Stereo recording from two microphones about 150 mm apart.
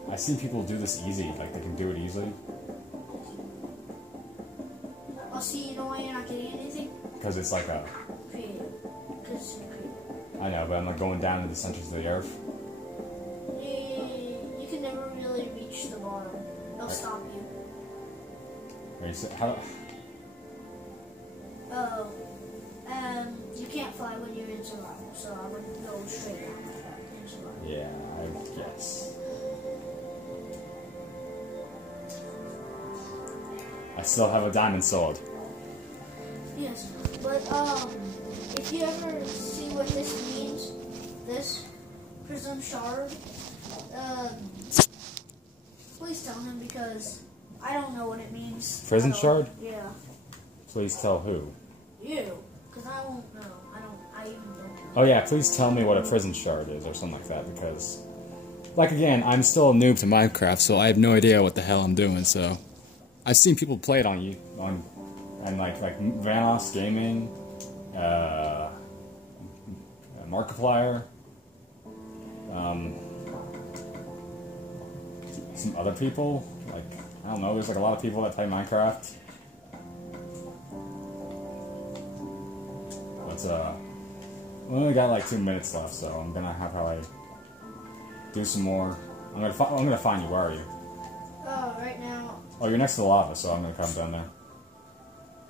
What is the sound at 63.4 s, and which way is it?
Speech, 90° left.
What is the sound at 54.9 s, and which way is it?
Speech, 60° left (ahead or behind).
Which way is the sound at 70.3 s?
55° left (ahead or behind).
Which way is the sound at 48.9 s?
60° left (ahead or behind).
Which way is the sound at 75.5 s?
55° left (ahead or behind).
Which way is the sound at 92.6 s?
55° left (ahead or behind).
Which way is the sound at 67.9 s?
60° left (ahead or behind).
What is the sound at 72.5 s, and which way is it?
Music, 60° left (ahead or behind).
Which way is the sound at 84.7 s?
55° left (ahead or behind).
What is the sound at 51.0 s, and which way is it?
Speech, 55° left (ahead or behind).